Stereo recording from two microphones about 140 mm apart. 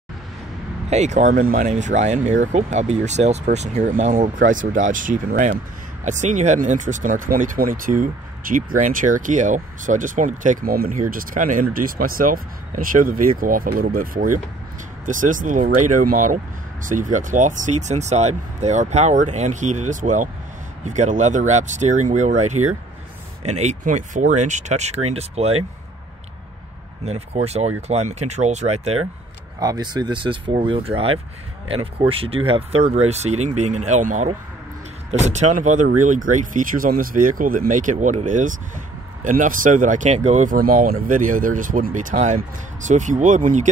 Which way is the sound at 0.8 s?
55° right (ahead or behind).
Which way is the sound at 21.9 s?
60° right (ahead or behind).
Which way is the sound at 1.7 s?
55° right (ahead or behind).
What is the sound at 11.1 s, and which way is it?
Speech, 80° right.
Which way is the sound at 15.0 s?
70° right (ahead or behind).